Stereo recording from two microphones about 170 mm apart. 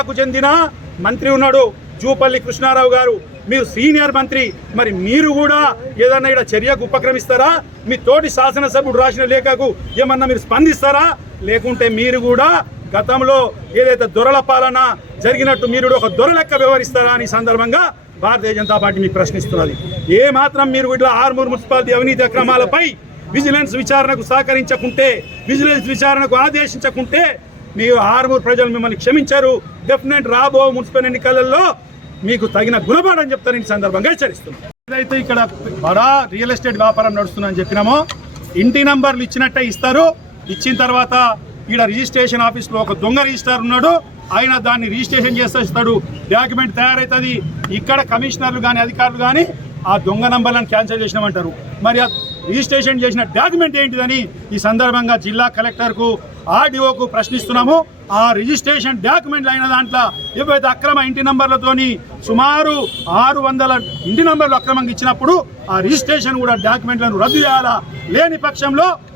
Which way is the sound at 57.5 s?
10° right (ahead or behind).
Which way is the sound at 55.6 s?
35° right (ahead or behind).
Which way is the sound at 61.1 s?
30° right (ahead or behind).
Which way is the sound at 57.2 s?
35° right (ahead or behind).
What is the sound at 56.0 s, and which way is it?
A man's voice, 10° right (ahead or behind).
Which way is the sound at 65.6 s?
10° right (ahead or behind).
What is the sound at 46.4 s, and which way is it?
A man's voice, 35° right (ahead or behind).